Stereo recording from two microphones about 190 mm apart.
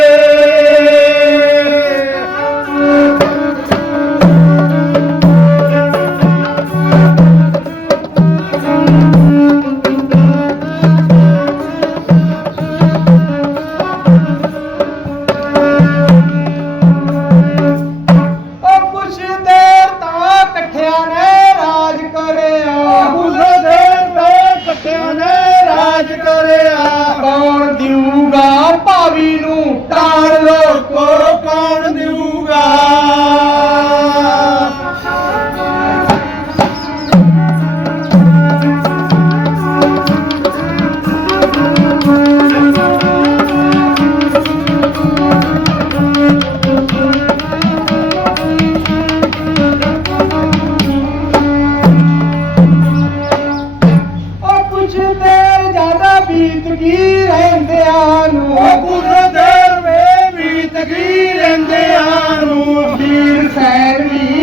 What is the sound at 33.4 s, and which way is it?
Music, 15° left (ahead or behind).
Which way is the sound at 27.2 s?
Centre (ahead or behind).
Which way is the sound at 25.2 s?
5° left (ahead or behind).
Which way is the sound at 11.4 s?
10° left (ahead or behind).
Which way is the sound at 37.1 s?
15° left (ahead or behind).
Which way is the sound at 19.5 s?
Centre (ahead or behind).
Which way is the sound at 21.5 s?
Centre (ahead or behind).